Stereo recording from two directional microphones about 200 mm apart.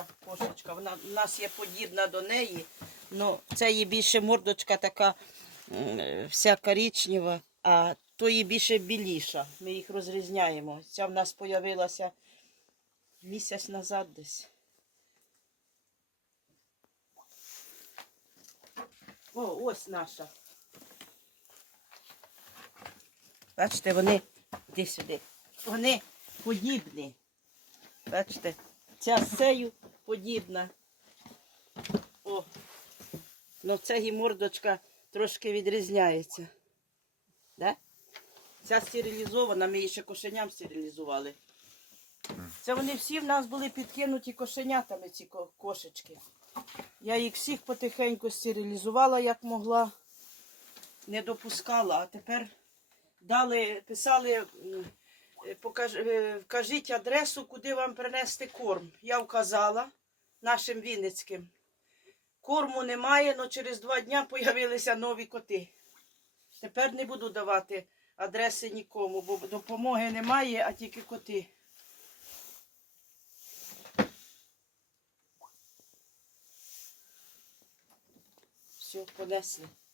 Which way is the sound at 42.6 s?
5° right (ahead or behind).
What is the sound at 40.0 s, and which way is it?
Speech, 45° right (ahead or behind).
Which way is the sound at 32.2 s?
30° right (ahead or behind).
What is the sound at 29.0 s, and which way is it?
Speech, 30° right (ahead or behind).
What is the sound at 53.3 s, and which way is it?
Speech, 35° right (ahead or behind).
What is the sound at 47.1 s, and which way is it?
Speech, 10° right (ahead or behind).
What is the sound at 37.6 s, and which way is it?
Speech, 45° right (ahead or behind).